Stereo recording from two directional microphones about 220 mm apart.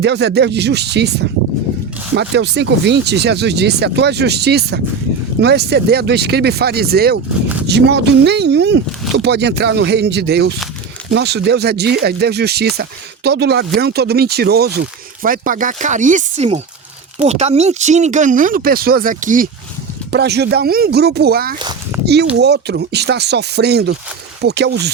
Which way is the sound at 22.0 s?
50° right (ahead or behind).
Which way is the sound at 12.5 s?
45° right (ahead or behind).